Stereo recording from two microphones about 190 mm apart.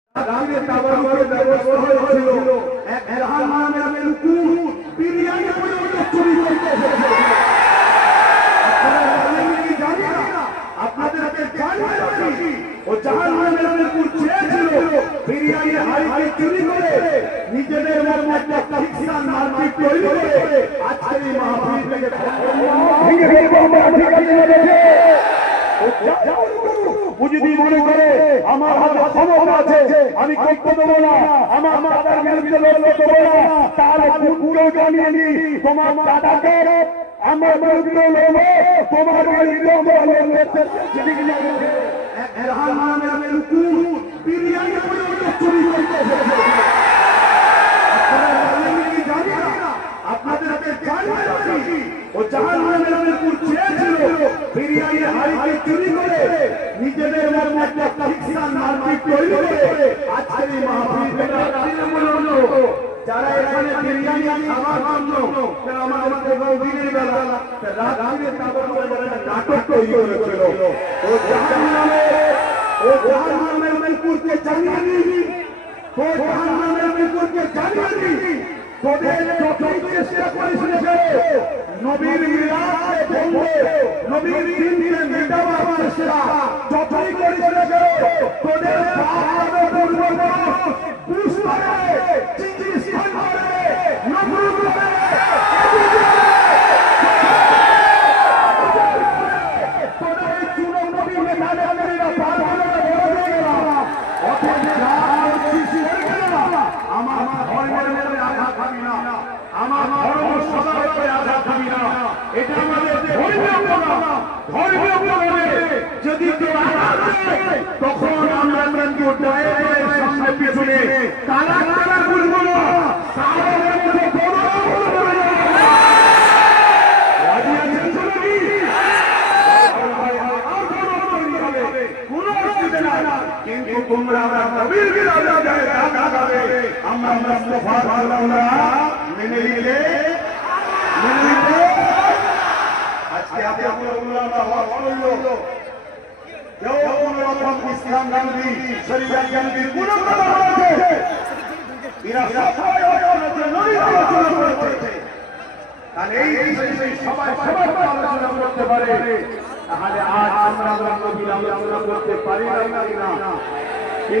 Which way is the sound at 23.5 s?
45° left (ahead or behind).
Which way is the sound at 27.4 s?
40° left (ahead or behind).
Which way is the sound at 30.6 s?
40° left (ahead or behind).